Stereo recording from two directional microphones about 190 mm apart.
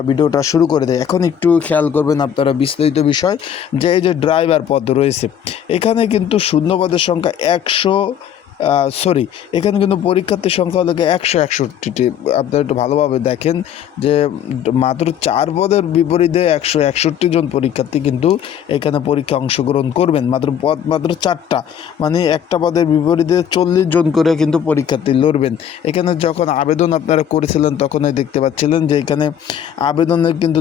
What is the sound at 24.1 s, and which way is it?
Speech, centre (ahead or behind).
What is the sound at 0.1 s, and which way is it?
Speech, 20° left (ahead or behind).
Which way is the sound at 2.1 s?
25° left (ahead or behind).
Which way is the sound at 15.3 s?
35° left (ahead or behind).